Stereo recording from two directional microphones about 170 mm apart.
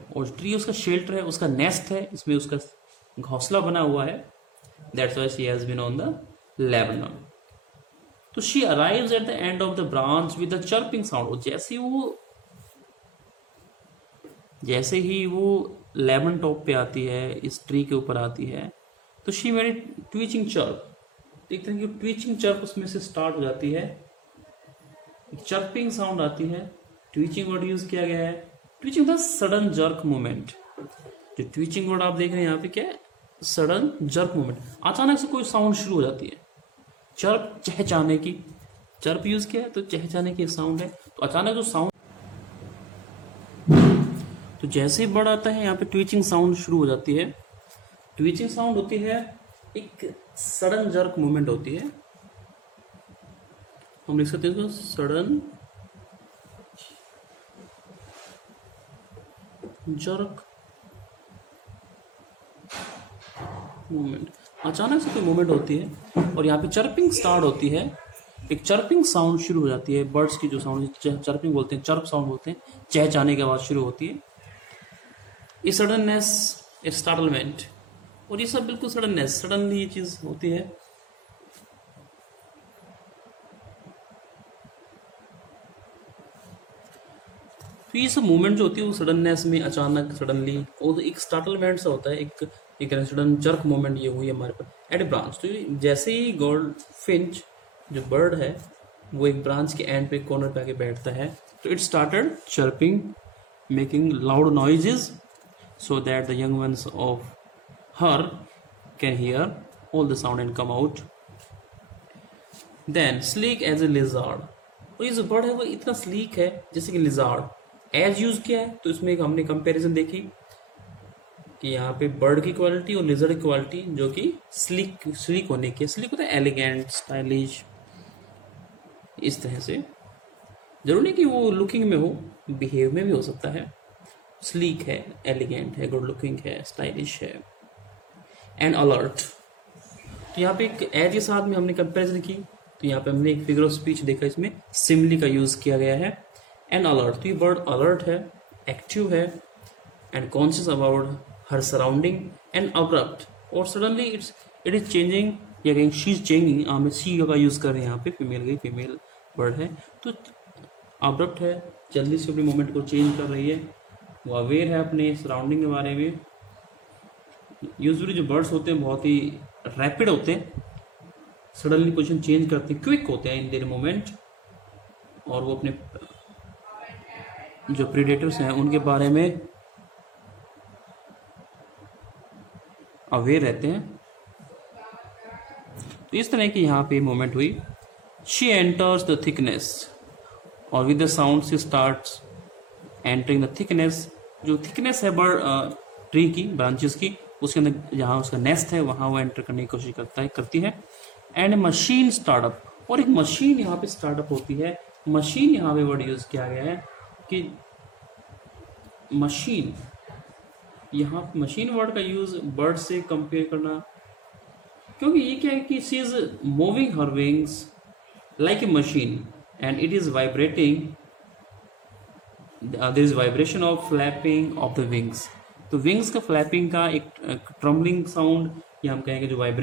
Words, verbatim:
और ट्री उसका शेल्टर है, उसका नेस्ट है, इसमें उसका घोंसला बना हुआ है. That's why she has been on the Lebanon. तो she arrives at the end of the branch with the chirping sound. और जैसे वो जैसे ही वो लेमन टॉप पे आती है, इस ट्री के ऊपर आती है, तो शी मेड ट्विचिंग चर्प. देखते हैं कि ट्विचिंग चर्प उसमें से स्टार्ट हो जाती है, चर्पिंग साउंड आती है. ट्विचिंग वर्ड यूज किया गया है. Twitching the sudden jerk movement. जो ट्विचिंग वर्ड आप देख रहे हैं यहाँ पे क्या है? Sudden jerk movement. अचानक से कोई साउंड शुरू हो जाती है. चर्प चहचहाने की, चर्प यूज किया है तो चहचहाने की साउंड है. तो अचानक जो साउंड, तो जैसे ही बर्ड आता है यहाँ पे ट्विचिंग साउंड शुरू हो जाती है. ट्विचिंग साउंड होती है एक सडन जर्क मूवमेंट होती है. हम लिख सकते हैं सडन जर्क मूवमेंट. अचानक से कोई मूवमेंट होती है और यहाँ पे चर्पिंग स्टार्ट होती है. एक चर्पिंग साउंड शुरू हो जाती है. बर्ड्स की जो साउंड चर्पिंग बोलते हैं, चर्प साउंड बोलते हैं, चहचहाने की आवाज शुरू होती है. ये सडननेस, ए स्टार्टलमेंट, और ये सब बिल्कुल सडननेस, सडनली ये चीज होती है. तो ये सब मूवमेंट जो होती है वो सडननेस में, अचानक, सडनली, और एक स्टार्टलमेंट सा होता है, एक एक सडन जर्क मूवमेंट ये हुई हमारे पास एट ए ब्रांच. तो जैसे ही गोल्ड फिंच जो बर्ड है वो एक ब्रांच के एंड पे, कॉर्नर पे आके बैठता है, तो it started chirping, making loud noises so that the young ones of her can hear all the sound and come out. Then sleek as a lizard. और ये जो बर्ड है वो इतना sleek है जैसे कि lizard. as यूज किया है तो इसमें एक हमने कंपैरिजन देखी कि यहाँ पे बर्ड की क्वालिटी और lizard की क्वालिटी जो कि sleek sleek होने की. sleek होता है एलिगेंट, स्टाइलिश, इस तरह से. जरूर नहीं कि वो लुकिंग में हो, बिहेव में भी हो सकता है. स्लीक है, एलिगेंट है, गुड लुकिंग है, स्टाइलिश है, एंड अलर्ट. तो यहाँ पे एक एज के साथ में हमने कंपैरिजन की, तो यहाँ पे हमने एक फिगर ऑफ स्पीच देखा, इसमें सिमिली का यूज किया गया है. एंड अलर्ट, तो ये बर्ड अलर्ट है, एक्टिव है, and conscious about her surrounding, and abrupt, और suddenly it's it is changing, या कहीं शी इज चेंजिंग. हमें सी का यूज कर रहे हैं यहाँ पे, फीमेल गई, फीमेल बर्ड है, तो अब्रप्ट है, जल्दी से अपने मोमेंट को चेंज कर रही है, वो अवेयर है अपने सराउंडिंग के बारे में. यूजुअली जो बर्ड्स होते हैं बहुत ही रैपिड होते हैं, सडनली पोजीशन चेंज करते हैं, क्विक होते हैं इन देयर मोमेंट, और वो अपने जो प्रीडेटर्स हैं उनके बारे में अवेयर रहते हैं. तो इस तरह की यहाँ पे मोमेंट हुई. शी एंटर्स द थिकनेस, और with the sound she starts entering the thickness. जो थिकनेस है बर्ड ट्री की, ब्रांचेस की, उसके अंदर जहाँ उसका नेस्ट है वहाँ वो एंटर करने की कोशिश करता है करती है. एंड मशीन स्टार्टअप, और एक मशीन यहाँ पे स्टार्टअप होती है. मशीन यहाँ पे वर्ड यूज किया गया है कि मशीन, यहाँ मशीन वर्ड का यूज बर्ड से कंपेयर करना, क्योंकि ये क्या है कि she is moving her wings like a machine and it is vibrating. there is vibration of flapping of the wings. तो विंग्स का फ्लैपिंग का एक ट्रम्बलिंग साउंड, या हम कहेंगे जो वाइब्रेशन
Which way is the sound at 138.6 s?
90° right.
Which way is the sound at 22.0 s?
60° right (ahead or behind).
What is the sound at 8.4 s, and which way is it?
Speech, 50° right (ahead or behind).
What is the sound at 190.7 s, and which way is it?
A man's voice, 45° right (ahead or behind).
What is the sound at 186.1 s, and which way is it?
A man's voice, 50° right (ahead or behind).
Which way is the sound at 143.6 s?
90° right.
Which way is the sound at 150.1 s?
90° right.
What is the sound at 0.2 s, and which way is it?
Speech, 40° right (ahead or behind).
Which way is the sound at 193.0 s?
45° right (ahead or behind).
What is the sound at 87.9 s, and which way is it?
Speech, 90° right.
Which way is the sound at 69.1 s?
30° right (ahead or behind).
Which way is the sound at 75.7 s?
70° right (ahead or behind).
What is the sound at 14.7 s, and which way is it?
Speech, 40° right (ahead or behind).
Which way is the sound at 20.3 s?
65° right (ahead or behind).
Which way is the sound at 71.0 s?
35° right (ahead or behind).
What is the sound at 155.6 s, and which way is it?
Speech, 50° right (ahead or behind).